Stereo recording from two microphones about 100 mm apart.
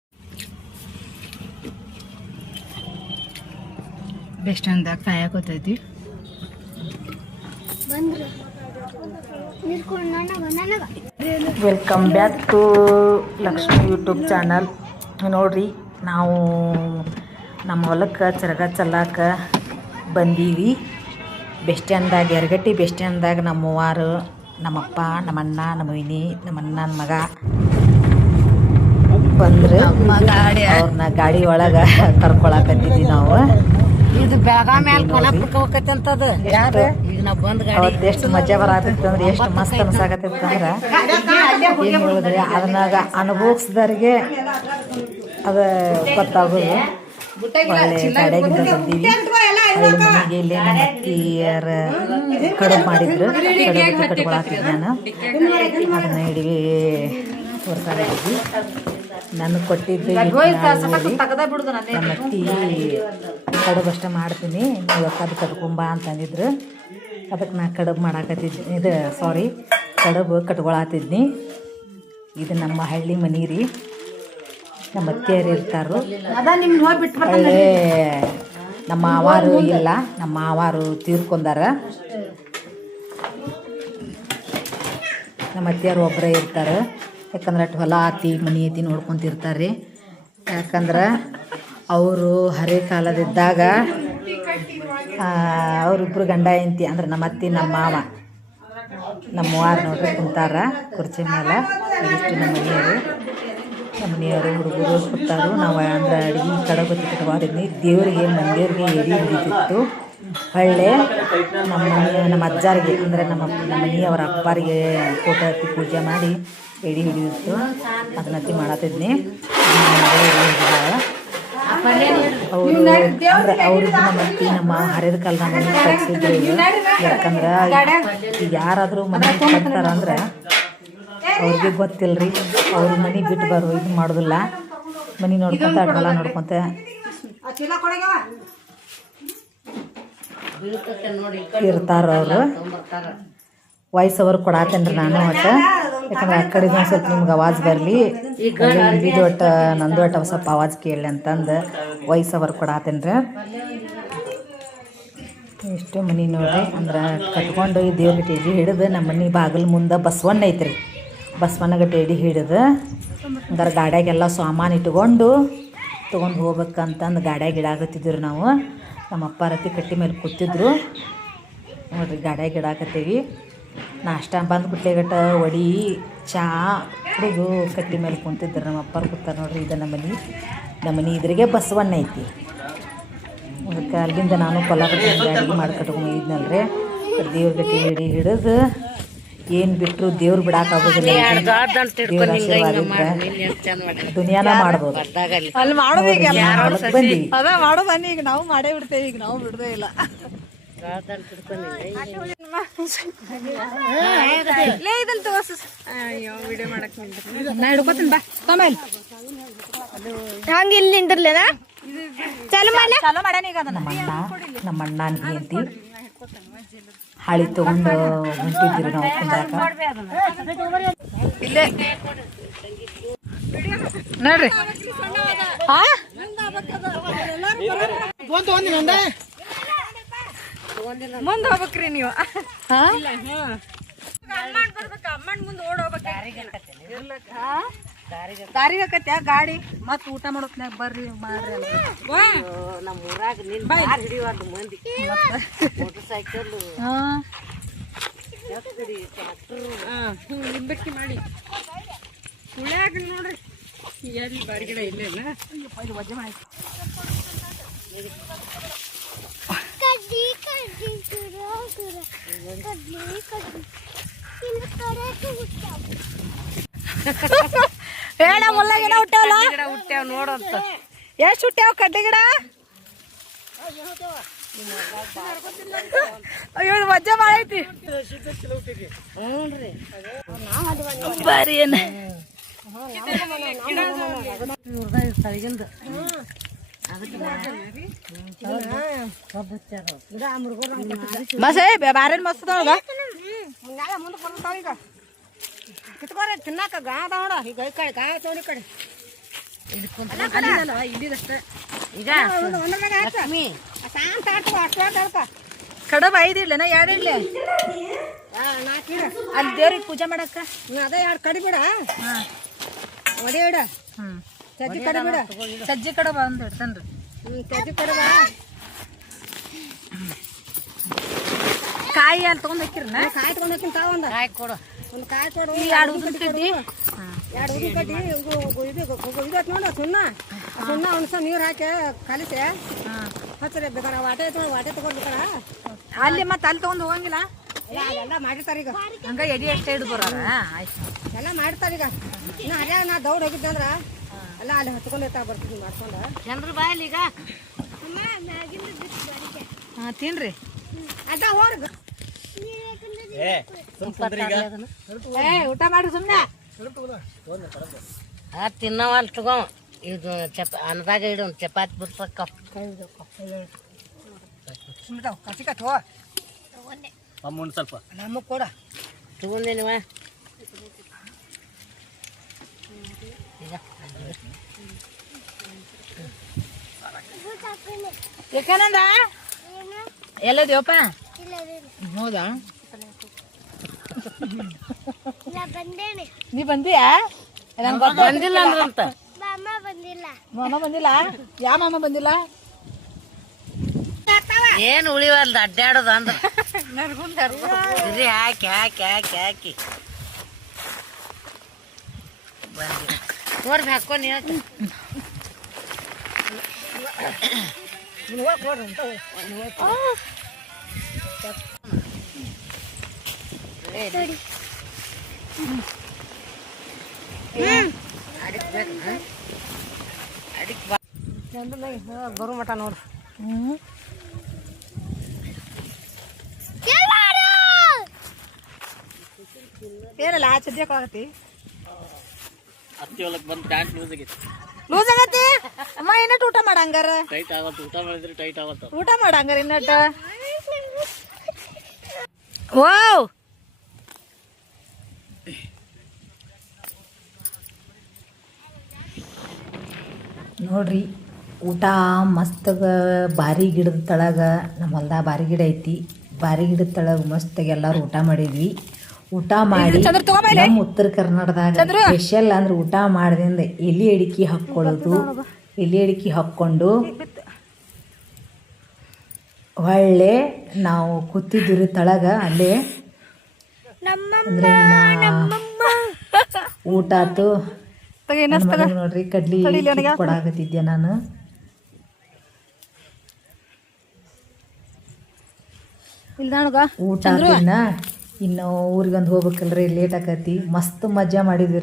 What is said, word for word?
ಬೆಷ್ಟಂದಾಗ ಕಾಯಕೋತೈತಿ welcome back to Lakshmi YouTube channel. ನೋಡ್ರಿ, ನಾವು ನಮ್ಮ ಹೊಲಕ್ಕೆ ಚರಗ ಚಲ್ಲಾಕ ಬಂದೀವಿ. ಬೆಸ್ಟ್ಯಾಂಡ್ದಾಗ ಎರಗಟ್ಟಿ ಬೆಸ್ಟ್ಯಾಂಡ್ದಾಗ ನಮ್ಮ ಮೂವಾರು, ನಮ್ಮಪ್ಪ, ನಮ್ಮಣ್ಣ, ನಮ್ಮ ವಿನಿ, ನಮ್ಮ ಅಣ್ಣನ ಮಗ ಬಂದ್ರೆ ಅವ್ರನ್ನ ಗಾಡಿ ಒಳಗೆ ಕರ್ಕೊಳಕತ್ತಿದ್ವಿ ನಾವು. ಇದು ಬೆಳಗಾವಿ ಮೇಲೆ ಕೊಲ್ಲಾಪುರಕ್ಕೆ ಹೋಗತ್ತೆ ಅಂತದ. ಯಾರು ಈಗ ನಾವು ಬಂದ್ ಗಾಡಿ ಅವತ್ತು ಎಷ್ಟು ಮಜಾ ಬರತ್ತಿತ್ತು ಅಂದ್ರೆ, ಎಷ್ಟು ಮಸ್ತ್ ಅನ್ಸಾಕತ್ತಿತ್ತು ಅಂದ್ರೆ ಏನು ಹೇಳಿದ್ರಿ, ಅದನ್ನಾಗ ಅನುಭವಿಸಿದವ್ರಿಗೆ ಅದು ಗೊತ್ತಾಗೋದು. ಒಳ್ಳೆ ಗಾಡಿಯಾಗಿಂದ ಬಂದೀವಿ. ಹಳ್ಳಿ ಮನೆಗೆ ಇಲ್ಲೇ ನಮ್ಮ ಅತ್ತಿಯರ ಕಡುಬು ಮಾಡಿದ್ರು. ಕಡುಬು ಕಟ್ಕೊಳತ್ತಿದ್ದೆ ನಾನು. ಅದನ್ನ ಹಿಡಿವಿ ತೋರ್ಸಾಕತ್ತಿದ್ವಿ. ನನಗೆ ಕೊಟ್ಟಿದ್ದು ನಮ್ಮ ಅತ್ತಿ ಕಡುಬು ಅಷ್ಟೇ ಮಾಡ್ತೀನಿ, ನೀವು ಅದು ಕಟ್ಕೊಂಬ ಅಂತಂದಿದ್ರು. ಅದಕ್ಕೆ ನಾ ಕಡುಬು ಮಾಡಾಕತ್ತಿದ್ನಿ. ಇದು ಸಾರಿ ಕಡುಬು ಕಟ್ಕೊಳತ್ತಿದ್ನಿ. ಇದು ನಮ್ಮ ಹಳ್ಳಿ ಮನೆ ರೀ. ನಮ್ಮ ಅತ್ತಿಯರು ಇರ್ತಾರು. ಒಳ್ಳೆ ನಮ್ಮ ಮಾವಾರು ಇಲ್ಲ, ನಮ್ಮ ಮಾವಾರು ತೀರ್ಕೊಂಡಾರ. ನಮ್ಮ ಅತ್ತಿಯರು ಒಬ್ಬರೇ ಇರ್ತಾರೆ. ಯಾಕಂದ್ರೆ ಅಷ್ಟು ಹೊಲ ಆತಿ ಮನೆ ಐತಿ ನೋಡ್ಕೊತಿರ್ತಾರೆ. ಯಾಕಂದ್ರೆ ಅವರು ಹರೇ ಕಾಲದಿದ್ದಾಗ ಅವರಿಬ್ಬರು ಗಂಡ ಹೆಂಡತಿ ಅಂದ್ರೆ ನಮ್ಮ ಅತ್ತಿ ನಮ್ಮ ಮಾವ ನಮ್ಮ ಮೂವಾರು ನೋಡ್ರಿ ಕುಂತಾರ ಕುರ್ಚಿ ಮೇಲೆ. ಇದಿಷ್ಟು ನಮ್ಮ ಮನೆಯವರು, ನಮ್ಮ ಮನೆಯವರು ಹುಡುಗರು ಕೂತಾರು. ನಾವು ಅಂದ್ರೆ ಅಡುಗೆ ಕಡುಬು ಕಟ್ಕೊಂಡಿದ್ವಿ. ದೇವರಿಗೆ ಮಂದಿರಿಗೆ ಎಡಿ ಹಿಡಿತಿತ್ತು. ಹೊಳ್ಳೆ ನಮ್ಮ ಮನೆ ನಮ್ಮ ಅಜ್ಜಾರಿಗೆ ಅಂದ್ರೆ ನಮ್ಮ ನಮ್ಮ ಮನೆಯವರ ಅಪ್ಪರಿಗೆ ಫೋಟೋ ಹತ್ತಿ ಪೂಜೆ ಮಾಡಿ ಎಡಿ ಹಿಡಿದಿತ್ತು. ಅದನ್ನ ಹತ್ತಿ ಮಾಡತ್ತಿದ್ನಿ. ಅವರು ಅಂದ್ರೆ ಅವ್ರಿಗೆ ನಮ್ಮ ಅತ್ತಿ ನಮ್ಮ ಹರಿದ ಕಾಲದ ಮನೆ ಕಟ್ಸಿದ್ರು. ಯಾಕಂದ್ರೆ ಈಗ ಯಾರಾದರೂ ಮನೆ ಕಟ್ತಾರ ಅಂದ್ರೆ ಅವ್ರಿಗೆ ಗೊತ್ತಿಲ್ಲ ರೀ, ಅವ್ರ ಮನೆ ಬಿಟ್ಟು ಬರೋ ಇದು ಮಾಡೋದಿಲ್ಲ. ಮನೆ ನೋಡ್ಕೊಂತ ಹೊಲ ನೋಡ್ಕೊಂತ ಇರ್ತಾರ. ಅವರು ವಯಸ್ಸವರು ಕೊಡಾತೇನ್ರಿ ನಾನು ಒಟ್ಟು. ಯಾಕಂದ್ರೆ ಆ ಕಡೆದು ಒಂದು ಸ್ವಲ್ಪ ನಿಮ್ಗೆ ಆವಾಜ್ ಬರಲಿ, ಇದು ಒಟ್ಟು ನಂದು ಒಟ್ಟು ಸ್ವಲ್ಪ ಆವಾಜ್ ಕೇಳಲಿ ಅಂತಂದು ವಯಸ್ಸವರು ಕೊಡಾತೇನ್ರಿ. ಎಷ್ಟು ಮನೆ ನೋಡ್ರಿ ಅಂದ್ರೆ ಕಟ್ಕೊಂಡು ಈ ದೇವ್ರ ಗಟ್ಟಿ ಎಡಿ ಹಿಡಿದು ನಮ್ಮ ಮನೆ ಬಾಗಿಲು ಮುಂದೆ ಬಸವಣ್ಣ ಐತ್ರಿ. ಬಸವಣ್ಣ ಗಟ್ಟಿ ಎಡಿ ಹಿಡಿದು ಅಂದ್ರೆ ಗಾಡ್ಯಾಗೆಲ್ಲ ಸಾಮಾನು ಇಟ್ಕೊಂಡು ತೊಗೊಂಡು ಹೋಗ್ಬೇಕಂತಂದು ಗಾಡ್ಯಾಗ ಇಡಾಕತ್ತಿದ್ರು ನಾವು. ನಮ್ಮ ಅಪ್ಪ ರತಿ ಕಟ್ಟಿ ಮೇಲೆ ಕೂತಿದ್ರು ನೋಡ್ರಿ. ಗಾಡ್ಯಾಗ ಇಡಾಕತ್ತೀವಿ. ನಾಷ್ಟ ಬಂದು ಕುಟ್ಲೆಗಟ್ಟ ಒಡಿ ಚಾ ಕುಡಿದು ಕಟ್ಟಿ ಮೇಲೆ ಕುಂತಿದ್ರು. ನಮ್ಮ ಅಪ್ಪಾರು ಕೂತಾರೆ ನೋಡ್ರಿ. ಇದು ನಮ್ಮ ಮನೆ. ನಮ್ಮ ಮನೆ ಇದ್ರಿಗೆ ಬಸವಣ್ಣ ಐತಿ. ಅದಕ್ಕೆ ಅಲ್ಲಿಂದ ನಾನು ಕೊಲ್ಲಾಪುರದಿಂದ ಅಡುಗೆ ಮಾಡಿ ಕಟ್ಕೊಂಡು ಇದ್ನಲ್ರಿ. ದೇವ್ರ ಗಟ್ಟಿ ಎಡಿ ಹಿಡಿದು ಏನು ಬಿಟ್ಟರು ದೇವ್ರು ಬಿಡಾಕಾಗೋದಿಲ್ಲ. ದೇವ್ರ ಆಶೀರ್ವಾದ ದುನಿಯಾನ ಮಾಡ್ಬೋದು. ಬಂದೀವಿ ಹಂಗ ಇಲ್ಲಿ ನಿಂದಿರ್ಲೇನಾ ನಮ್ಮಣ್ಣ ನಮ್ಮಣ್ಣ ಹೆಂಡತಿ ಹಾಳಿ ತಗೊಂಡು ಹೊಂಟಿದ್ದೀರಿ ನಾವು ಕುಂದಾಕ. ಇಲ್ಲೇ ನೋಡ್ರಿ ಮುಂದೆ ಹೋಗ್ಬೇಕ್ರಿ ನೀವು. ದಾರಿಗೆ ಹಾಕತ್ಯ ಗಾಡಿ ಮತ್ ಊಟ ಮಾಡೋತ್ನಾಗ ಬರ್ರಿ ಮಾಡ್ರಿ. ನಮ್ಮ ಊರಾಗ ಹಿಡಿಯುವ ಮಂದಿ ಮೋಟರ್ ಸೈಕಲ್ ಹಿಂಬಕ್ಕಿ ಮಾಡಿ ಉಳ್ಯಾಗ ನೋಡ್ರಿ यारी बारगडा इल्ले ना ये पहिले वजे माय कड्डी कड्डी करा करा कड्डी कड्डी इन करे तू उठा ಏಡ ಮುಲ್ಲ ಗಿಡ ಹುಟ್ಟಾವಲ್ಲ ಗಿಡ ಹುಟ್ಟಾವ ನೋಡಂತ ಎಷ್ಟು ಹುಟ್ಟಾವ ಕಡ್ಡಿ ಗಿಡ ಅಯ್ಯೋ ಇದು ವಜ್ಜೆ ಭಾಳ ಐತಿ ಹ್ಞೂನ್ರಿ ಬಾರಿ ಏನ ತಳಗಿಂದ ಮಸ್ ಬಾರೇನ್ ಮಸ್ತ್ ಅದ ಮುಂದೆ ಬರ್ತಾವ ಈಗ ಕಿತ್ಕೋರೆ ತಿನ್ನಾಕ ಗಾ ನೋಡ ಈಗ ಈ ಕಡೆ ಗಾ ತೋಡಿ ಕಡೆ ಇಲ್ಲಿದಷ್ಟೇ ಈಗ ಶಾಂತ ಆಟ ಅಷ್ಟ ಕಡಬ ಐದಿಲ್ಲ ಎರಡು ಇಡ್ಲಿ ನಾಲ್ಕು ಅಲ್ಲಿ ದೇವ್ರಿಗೆ ಪೂಜೆ ಮಾಡಕ್ಕ ಅದೇ ಎರಡು ಕಡಿ ಬಿಡ ಒಡೆ ಇಡ ಸಜ್ಜಿ ಕಡೆ ಬಿಡ ಸಜ್ಜಿ ಕಡಬ ಅಂತ ಇಡ್ತಾನ್ರಿ ಹ್ಞೂ ಸಜ್ಜಿ ಕಡಬ ಕಾಯಿ ಅಲ್ಲಿ ತೊಗೊಂಡ್ ಹಾಕಿರನ ಕಾಯಿ ತೊಗೊಂಡ್ ಹಾಕಿನ ತಾವ ಒಂದ ಕಾಯಿ ಕೊಡು ಒಂದು ಕಾಯಿ ಕೊಡು ಎರಡು ಉದ್ದಿನ ಕಡ್ಡಿ ಎರಡು ಉದ್ದಿನ ಕಡ್ಡಿ ಇದು ಇದತ್ತು ನೋಡು ಸುಣ್ಣ ಸುಣ್ಣ ಒಂದು ಸಹ ನೀರು ಹಾಕಿ ಕಲಿಸೆ ಹಚ್ಚರಿ ಬೇಕಾರೆ ವಾಟೆ ತೊಗೊಂಡು ವಾಟೆ ತೊಗೊಂಡು ಬೇಕಾರ ಅಲ್ಲಿ ಮತ್ತೆ ಅಲ್ಲಿ ತೊಗೊಂಡು ಹೋಗಂಗಿಲ್ಲ ಎಲ್ಲ ಮಾಡಿರ್ತಾರೆ ಈಗ ಹಂಗ ಎಡಿ ಅಷ್ಟೇ ಹಿಡಿದು ಬರೋರ ಆಯ್ತು ಎಲ್ಲ ಮಾಡ್ತಾರೆ ಈಗ ಇನ್ನು ಹರ್ಯಾಗ ನಾ ದೌಡ್ ಹೋಗಿದ್ದೆ ಅಂದ್ರೆ ಎಲ್ಲ ಅಲ್ಲಿ ಹಚ್ಕೊಂಡಿರ್ತಾ ಬರ್ತೀನಿ ಮಾಡ್ಕೊಂಡು ಜನರು ಬಾಯಲ್ಲಿ ಈಗ ಹಾಂ ತಿನ್ರಿ ಅದ ಹೋರ್ಗ ಊಟ ಮಾಡಿ ಸುಮ್ಮನೆ ತಿನ್ನವ ಅಲ್ಲಿ ತಗೋ ಇದು ಚಪ ಅನ್ನದಾಗ ಇಡು ಒಂದು ಚಪಾತಿ ಬಿಡ್ಸಕ್ಕ ಸುಮ್ಮನೆ ಕಸಿಕ ತಗೋ ಅಮ್ಮನ ಸ್ವಲ್ಪ ನಮಗೆ ಕೊಡ ತಗೊಂಡೆ ನೀವ ಈಗ ಯಾಕಂದ ಎಲ್ಲದೇವಪ್ಪ ಹೌದಾ ನೀ ಬಂದಿಯಾ ಬಂದಿಲ್ಲ ಅಂದ್ರಂತ ಮಾಮ ಬಂದಿಲ್ಲ ಯಾವ ಮಾಮ ಬಂದಿಲ್ಲ ಏನು ಉಳಿವಲ್ದ ಅಡ್ಡಾಡೋದು ಅಂದ್ರ ಹಾಕಿ ಹಾಕಿ ಹಾಕಿ ಹಾಕಿ ಬಂದಿ ನೋಡ್ರಿ ಹಾಕೋ ನೀ ಬರು ಮಟ ನೋಡ್ರಿ ಹ್ಮ್ ಏನಲ್ಲ ಆ ಸದ್ಯಕ್ಕೆ ಆಗತಿ ಲೂಸ್ ಆಗತಿ ಅಮ್ಮ ಇನ್ನಟ್ಟು ಊಟ ಮಾಡಂಗಾರ ಟೈಟ್ ಆಗತ್ತ ಊಟ ಮಾಡಿದ್ರೆ ಟೈಟ್ ಆಗತ್ತ ಊಟ ಮಾಡಂಗಾರ ಇನ್ನಟ್ಟ ವಾವ್ ನೋಡ್ರಿ ಊಟ ಮಸ್ತಾಗ ಬಾರಿ ಗಿಡದ ತಳಗ ನಮ್ಮ ಹೊಲ್ದಾಗ ಬಾರಿ ಗಿಡ ಐತಿ ಬಾರಿ ಗಿಡದ ತಳಗ ಮಸ್ತಾಗಿ ಎಲ್ಲರೂ ಊಟ ಮಾಡಿದ್ವಿ ಊಟ ಮಾಡಿ ನಮ್ಮ ಉತ್ತರ ಕರ್ನಾಟಕದಾಗ ಸ್ಪೆಷಲ್ ಅಂದ್ರೆ ಊಟ ಮಾಡಿದಿಂದ ಎಲೆ ಅಡಿಕೆ ಹಾಕ್ಕೊಳ್ಳೋದು ಎಲೆ ಅಡಿಕೆ ಹಾಕ್ಕೊಂಡು ಒಳ್ಳೆ ನಾವು ಕೂತಿದ್ದೀವಿ ತಳಗ ಅಲ್ಲೇ ಅಂದ್ರೆ ಊಟ ಆತು ನೋಡ್ರಿ ಕಡ್ಲಿ ಕೊಡಾಕತ್ತಿದ್ದೆ ನಾನು ಊಟ ಇನ್ನ ಇನ್ನು ಊರಿಗೊಂದು ಹೋಗ್ಬೇಕಲ್ರಿ ಲೇಟ್ ಆಕತಿ ಮಸ್ತ್ ಮಜಾ ಮಾಡಿದ್ವಿ.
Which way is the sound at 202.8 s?
25° right (ahead or behind).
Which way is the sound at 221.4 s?
10° left (ahead or behind).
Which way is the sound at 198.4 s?
75° left (ahead or behind).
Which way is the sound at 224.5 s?
60° right (ahead or behind).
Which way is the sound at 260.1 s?
35° left (ahead or behind).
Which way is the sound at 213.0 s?
5° right (ahead or behind).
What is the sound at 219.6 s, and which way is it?
Speech, 15° right (ahead or behind).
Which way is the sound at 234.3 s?
5° left (ahead or behind).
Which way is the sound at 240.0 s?
20° right (ahead or behind).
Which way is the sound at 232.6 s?
85° left.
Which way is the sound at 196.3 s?
Centre (ahead or behind).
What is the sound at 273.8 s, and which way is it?
Speech, 50° left (ahead or behind).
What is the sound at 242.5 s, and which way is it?
Speech, 20° right (ahead or behind).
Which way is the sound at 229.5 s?
30° right (ahead or behind).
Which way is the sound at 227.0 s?
20° right (ahead or behind).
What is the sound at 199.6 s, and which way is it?
Speech, 35° left (ahead or behind).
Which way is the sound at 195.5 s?
20° left (ahead or behind).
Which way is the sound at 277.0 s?
5° right (ahead or behind).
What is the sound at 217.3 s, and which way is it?
A woman's voice, centre (ahead or behind).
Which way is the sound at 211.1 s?
20° left (ahead or behind).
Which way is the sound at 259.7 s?
55° left (ahead or behind).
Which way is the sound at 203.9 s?
70° right (ahead or behind).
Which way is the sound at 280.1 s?
Centre (ahead or behind).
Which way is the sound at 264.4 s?
Centre (ahead or behind).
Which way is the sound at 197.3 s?
20° left (ahead or behind).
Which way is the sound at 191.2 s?
10° right (ahead or behind).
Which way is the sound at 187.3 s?
Centre (ahead or behind).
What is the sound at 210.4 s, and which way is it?
A woman's voice, 25° left (ahead or behind).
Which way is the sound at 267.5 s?
Centre (ahead or behind).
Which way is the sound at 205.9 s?
15° left (ahead or behind).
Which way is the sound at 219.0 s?
15° right (ahead or behind).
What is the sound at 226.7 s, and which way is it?
Speech, 45° right (ahead or behind).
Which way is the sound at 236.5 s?
15° right (ahead or behind).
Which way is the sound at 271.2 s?
75° right (ahead or behind).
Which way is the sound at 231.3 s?
45° right (ahead or behind).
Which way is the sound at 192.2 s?
Centre (ahead or behind).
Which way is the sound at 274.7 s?
30° right (ahead or behind).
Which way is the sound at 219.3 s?
Centre (ahead or behind).